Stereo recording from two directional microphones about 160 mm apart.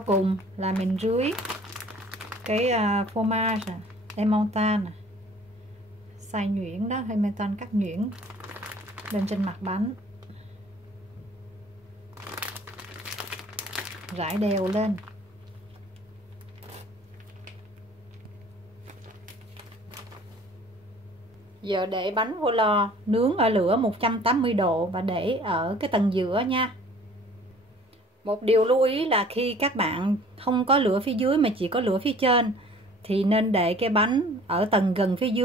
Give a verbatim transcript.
cùng là mình rưới cái uh, fromage Emmental nè, xay nhuyễn đó, Emmental cắt nhuyễn lên trên mặt bánh, rải đều lên. Giờ để bánh vô lò nướng ở lửa một trăm tám mươi độ và để ở cái tầng giữa nha. Một điều lưu ý là khi các bạn không có lửa phía dưới mà chỉ có lửa phía trên thì nên để cái bánh ở tầng gần phía dưới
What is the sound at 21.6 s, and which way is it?
Speech, 30° right (ahead or behind).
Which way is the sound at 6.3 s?
45° right (ahead or behind).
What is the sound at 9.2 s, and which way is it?
Speech, 40° right (ahead or behind).